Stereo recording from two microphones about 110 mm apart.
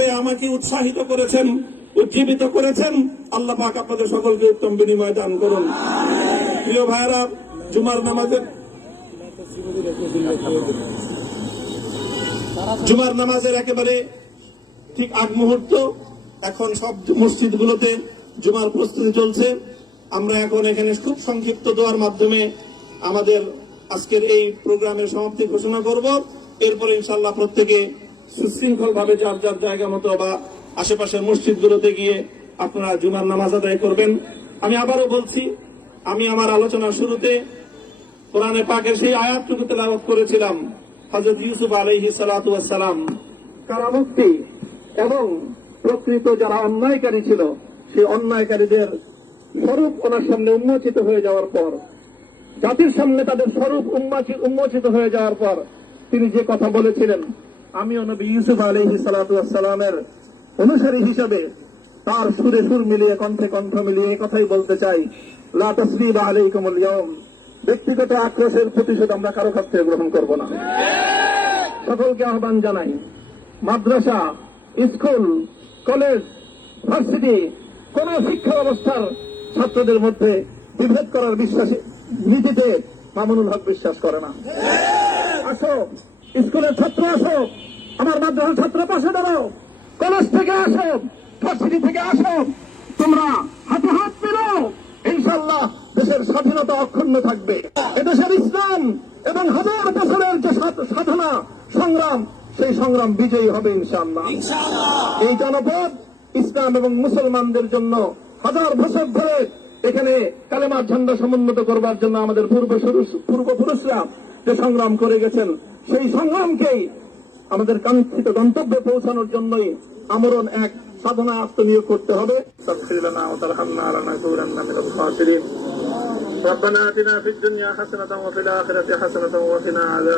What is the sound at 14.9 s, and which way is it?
A man's voice, 35° right (ahead or behind).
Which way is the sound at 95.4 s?
40° right (ahead or behind).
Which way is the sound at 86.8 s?
25° right (ahead or behind).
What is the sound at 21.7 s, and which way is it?
A man's voice, 35° right (ahead or behind).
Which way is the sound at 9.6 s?
15° right (ahead or behind).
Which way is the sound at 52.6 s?
15° right (ahead or behind).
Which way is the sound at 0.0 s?
25° right (ahead or behind).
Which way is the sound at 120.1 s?
35° right (ahead or behind).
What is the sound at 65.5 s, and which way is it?
A man's voice, 30° right (ahead or behind).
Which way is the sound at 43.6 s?
15° right (ahead or behind).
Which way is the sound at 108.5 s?
30° right (ahead or behind).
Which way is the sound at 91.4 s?
Centre (ahead or behind).